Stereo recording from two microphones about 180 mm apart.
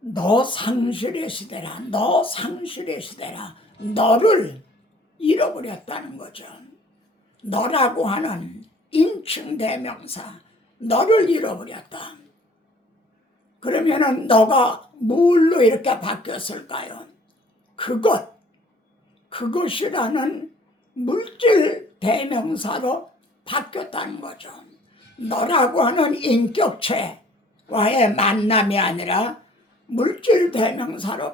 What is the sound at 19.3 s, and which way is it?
Speech, 30° left (ahead or behind).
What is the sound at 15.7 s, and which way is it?
Speech, 30° left (ahead or behind).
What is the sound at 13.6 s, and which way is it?
Speech, 30° left (ahead or behind).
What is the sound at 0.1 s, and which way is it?
A woman's voice, 25° left (ahead or behind).